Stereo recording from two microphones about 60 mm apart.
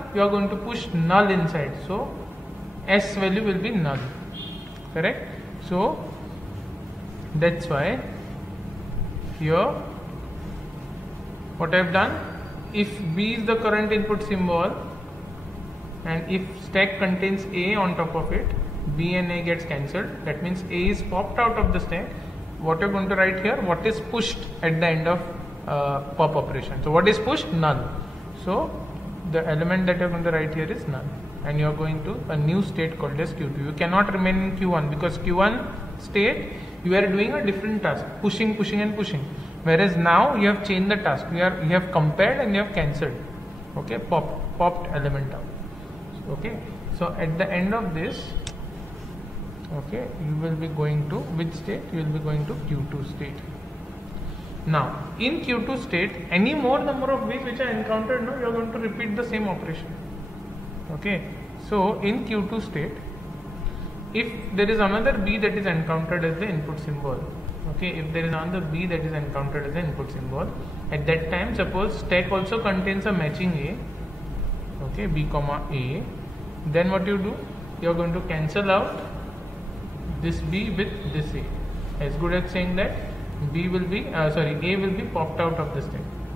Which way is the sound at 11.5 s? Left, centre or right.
Centre.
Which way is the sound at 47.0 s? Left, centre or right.
Centre.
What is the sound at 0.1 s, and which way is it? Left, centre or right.
A woman's voice, centre.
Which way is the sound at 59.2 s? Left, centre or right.
Centre.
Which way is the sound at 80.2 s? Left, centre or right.
Centre.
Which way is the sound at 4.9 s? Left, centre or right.
Centre.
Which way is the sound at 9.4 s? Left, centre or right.
Centre.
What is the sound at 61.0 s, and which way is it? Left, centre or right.
A woman's voice, centre.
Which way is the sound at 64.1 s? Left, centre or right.
Centre.